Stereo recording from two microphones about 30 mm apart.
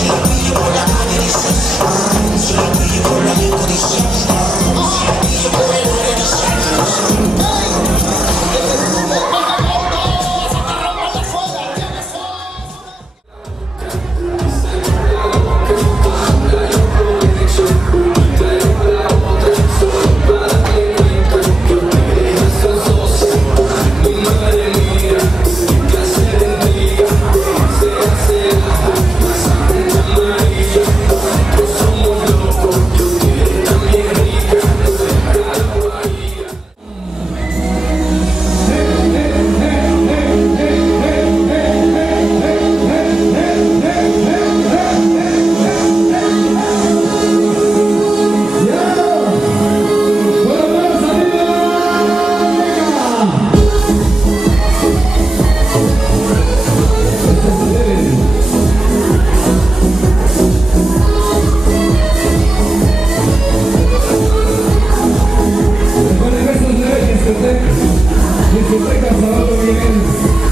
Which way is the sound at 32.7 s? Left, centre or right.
Centre.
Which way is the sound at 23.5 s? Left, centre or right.
Centre.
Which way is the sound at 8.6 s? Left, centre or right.
Centre.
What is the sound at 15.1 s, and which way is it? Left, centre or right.
Music, centre.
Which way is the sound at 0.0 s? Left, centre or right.
Centre.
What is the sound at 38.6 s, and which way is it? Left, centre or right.
Music, centre.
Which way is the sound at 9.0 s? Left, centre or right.
Centre.